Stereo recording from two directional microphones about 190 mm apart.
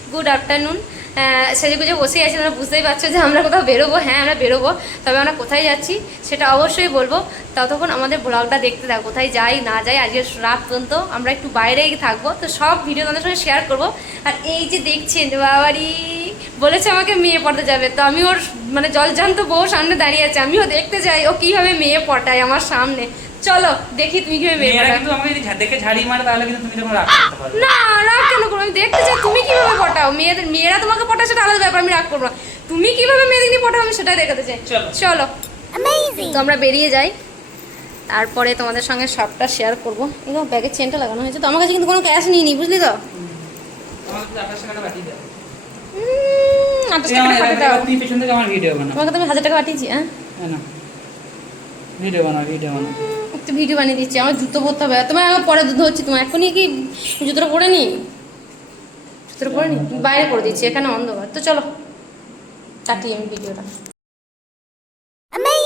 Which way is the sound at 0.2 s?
10° right (ahead or behind).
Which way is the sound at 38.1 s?
10° right (ahead or behind).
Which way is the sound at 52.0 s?
40° right (ahead or behind).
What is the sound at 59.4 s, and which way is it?
A woman's voice, 20° right (ahead or behind).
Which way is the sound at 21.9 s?
10° right (ahead or behind).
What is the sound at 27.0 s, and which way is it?
A woman's voice, centre (ahead or behind).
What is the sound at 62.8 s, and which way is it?
A woman's voice, 15° right (ahead or behind).